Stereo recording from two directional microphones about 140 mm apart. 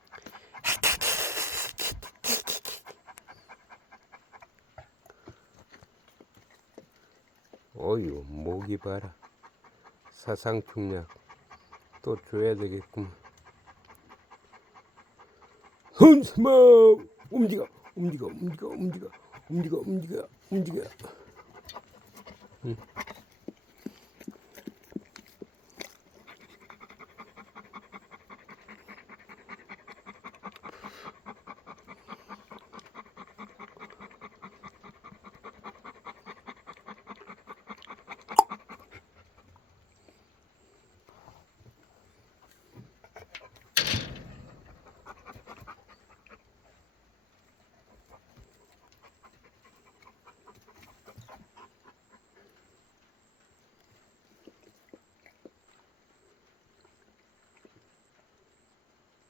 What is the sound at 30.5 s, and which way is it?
Pant, centre (ahead or behind).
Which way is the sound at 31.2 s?
15° left (ahead or behind).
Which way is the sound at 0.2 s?
15° right (ahead or behind).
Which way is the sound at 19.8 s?
25° right (ahead or behind).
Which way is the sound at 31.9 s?
5° right (ahead or behind).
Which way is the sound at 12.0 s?
25° right (ahead or behind).